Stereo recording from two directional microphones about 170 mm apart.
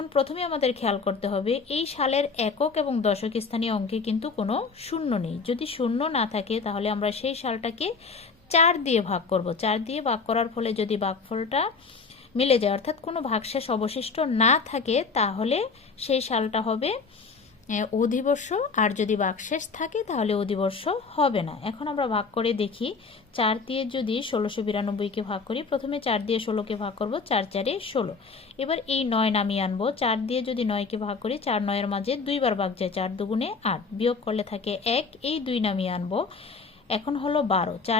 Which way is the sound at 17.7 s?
45° left (ahead or behind).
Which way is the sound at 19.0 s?
45° left (ahead or behind).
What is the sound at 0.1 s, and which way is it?
A woman's voice, 35° left (ahead or behind).